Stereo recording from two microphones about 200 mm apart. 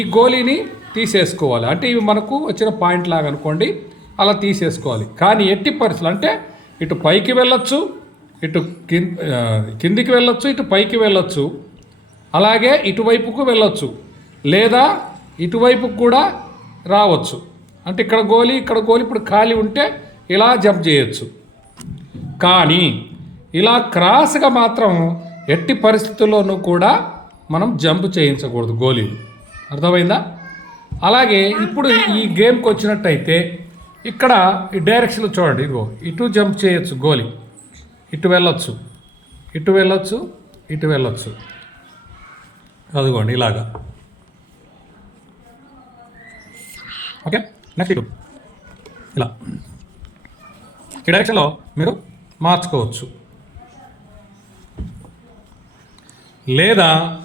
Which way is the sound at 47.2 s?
10° right (ahead or behind).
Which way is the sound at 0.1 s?
5° right (ahead or behind).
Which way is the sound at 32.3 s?
5° right (ahead or behind).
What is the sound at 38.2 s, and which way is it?
Speech, 10° right (ahead or behind).